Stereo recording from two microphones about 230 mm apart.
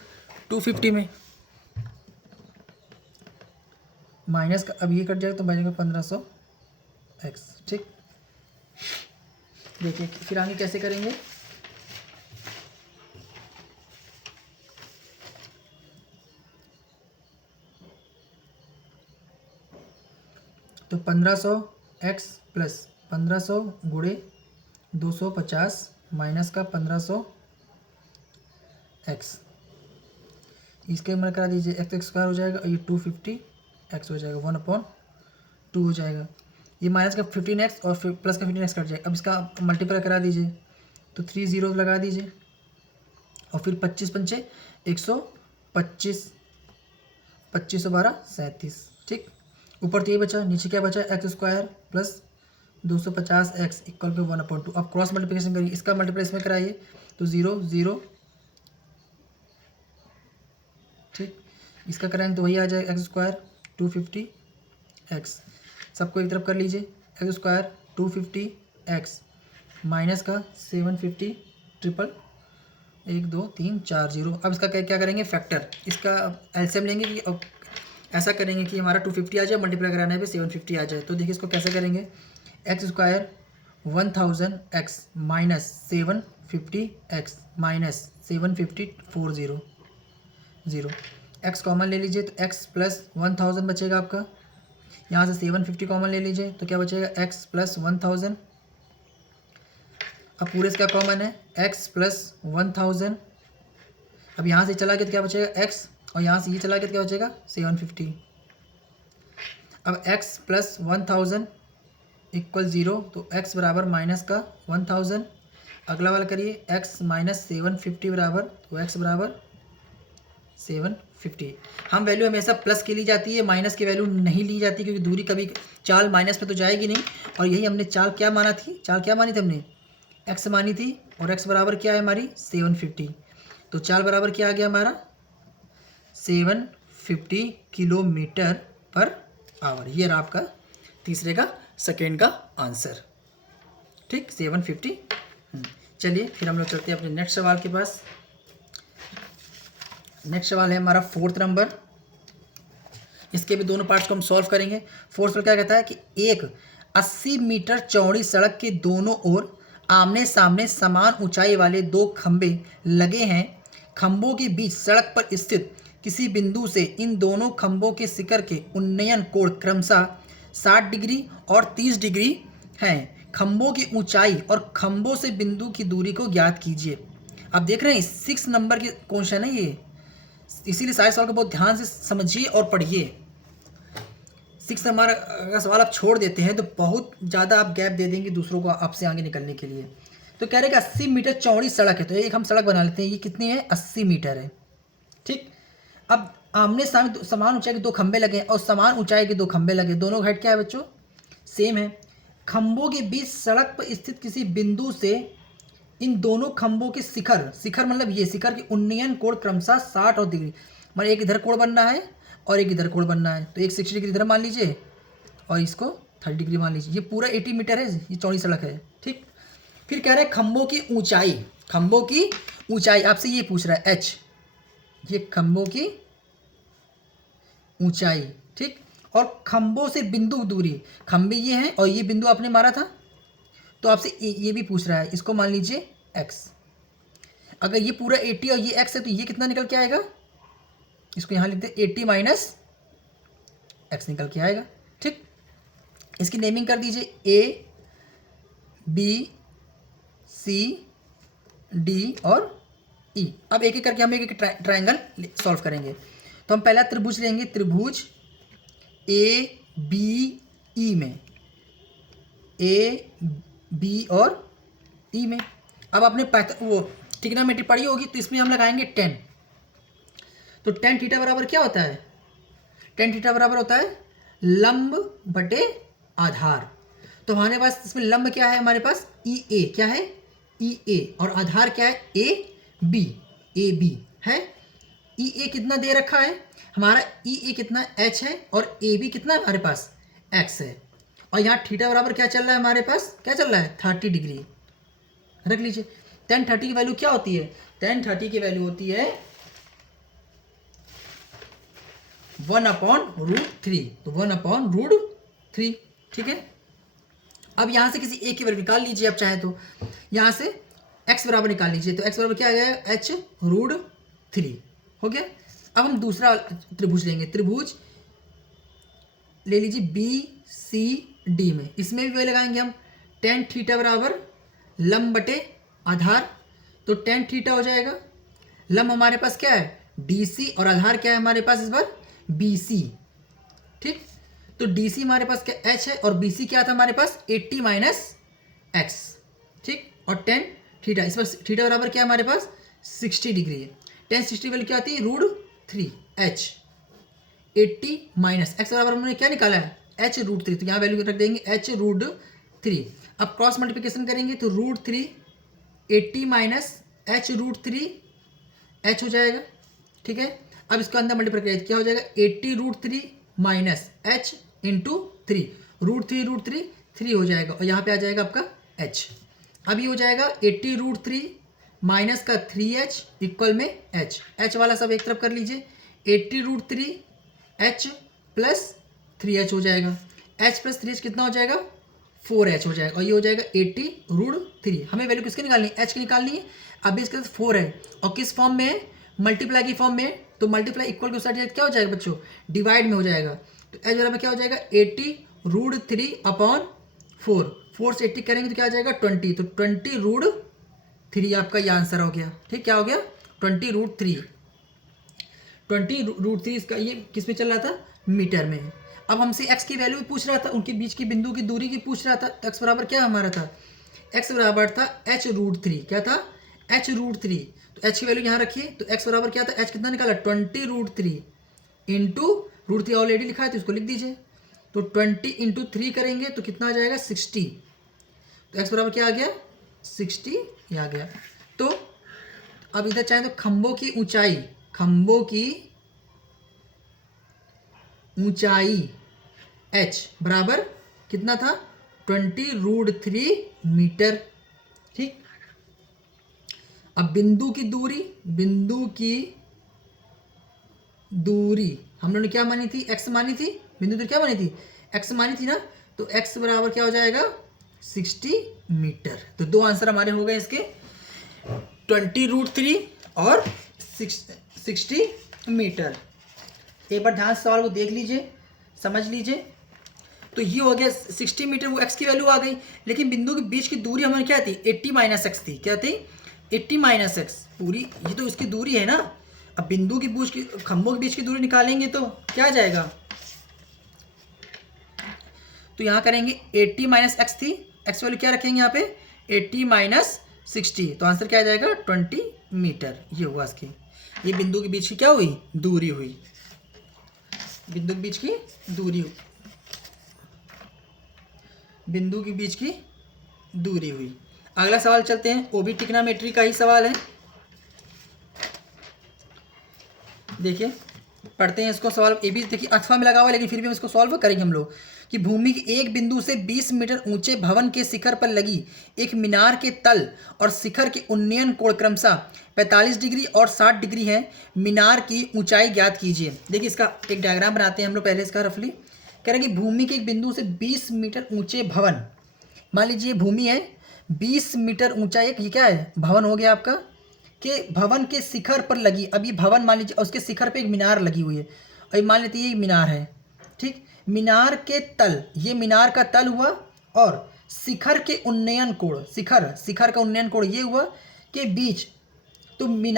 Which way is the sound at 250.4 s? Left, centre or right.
Right.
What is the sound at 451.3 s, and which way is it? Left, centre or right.
A woman's voice, right.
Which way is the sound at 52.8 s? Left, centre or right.
Right.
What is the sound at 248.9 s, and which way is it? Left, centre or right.
A man's voice, right.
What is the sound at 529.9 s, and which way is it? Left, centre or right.
Speech, right.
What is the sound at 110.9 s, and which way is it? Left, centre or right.
Speech, right.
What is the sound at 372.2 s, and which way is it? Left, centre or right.
Speech, right.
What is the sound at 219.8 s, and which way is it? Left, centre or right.
Speech, right.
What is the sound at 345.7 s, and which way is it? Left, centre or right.
Speech, right.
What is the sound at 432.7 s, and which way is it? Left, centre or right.
Speech, right.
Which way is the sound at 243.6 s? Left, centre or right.
Right.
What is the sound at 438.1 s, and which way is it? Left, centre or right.
A woman's voice, right.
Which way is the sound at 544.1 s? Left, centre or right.
Right.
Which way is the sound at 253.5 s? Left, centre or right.
Right.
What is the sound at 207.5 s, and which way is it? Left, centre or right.
Speech, right.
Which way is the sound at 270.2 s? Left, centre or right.
Right.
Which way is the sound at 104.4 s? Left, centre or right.
Right.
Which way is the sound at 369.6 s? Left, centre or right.
Right.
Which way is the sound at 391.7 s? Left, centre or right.
Right.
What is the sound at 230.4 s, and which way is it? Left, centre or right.
A man's voice, right.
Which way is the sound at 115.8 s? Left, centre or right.
Right.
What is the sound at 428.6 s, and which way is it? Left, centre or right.
Speech, right.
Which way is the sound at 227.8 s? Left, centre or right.
Right.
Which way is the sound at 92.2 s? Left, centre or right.
Right.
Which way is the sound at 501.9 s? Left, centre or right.
Right.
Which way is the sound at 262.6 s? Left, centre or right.
Right.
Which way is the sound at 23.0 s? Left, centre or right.
Right.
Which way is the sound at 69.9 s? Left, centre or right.
Right.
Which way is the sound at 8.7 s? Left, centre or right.
Right.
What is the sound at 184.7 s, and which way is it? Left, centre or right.
Speech, right.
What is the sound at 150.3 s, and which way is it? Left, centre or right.
A woman's voice, right.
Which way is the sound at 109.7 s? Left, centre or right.
Right.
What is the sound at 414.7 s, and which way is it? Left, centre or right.
Speech, right.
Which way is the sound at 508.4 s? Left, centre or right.
Right.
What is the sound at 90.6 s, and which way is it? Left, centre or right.
Speech, right.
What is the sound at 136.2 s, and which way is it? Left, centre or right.
Speech, right.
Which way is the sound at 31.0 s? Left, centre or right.
Right.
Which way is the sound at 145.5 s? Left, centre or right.
Right.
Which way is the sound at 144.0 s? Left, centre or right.
Right.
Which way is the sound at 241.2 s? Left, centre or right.
Right.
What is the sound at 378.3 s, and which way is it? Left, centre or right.
Speech, right.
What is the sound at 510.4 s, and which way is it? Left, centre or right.
Speech, right.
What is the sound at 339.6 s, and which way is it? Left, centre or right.
Speech, right.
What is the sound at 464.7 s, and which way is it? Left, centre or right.
Speech, right.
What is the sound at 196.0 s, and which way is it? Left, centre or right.
Speech, right.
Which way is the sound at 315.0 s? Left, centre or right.
Right.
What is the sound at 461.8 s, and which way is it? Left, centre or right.
Speech, right.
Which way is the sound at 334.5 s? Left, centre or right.
Right.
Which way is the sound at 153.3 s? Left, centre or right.
Right.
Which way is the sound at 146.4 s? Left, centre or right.
Right.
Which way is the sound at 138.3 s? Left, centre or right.
Right.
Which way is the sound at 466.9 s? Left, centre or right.
Right.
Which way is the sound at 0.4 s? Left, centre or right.
Right.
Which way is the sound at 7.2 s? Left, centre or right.
Right.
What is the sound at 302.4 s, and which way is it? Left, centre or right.
A woman's voice, right.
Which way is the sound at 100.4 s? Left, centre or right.
Right.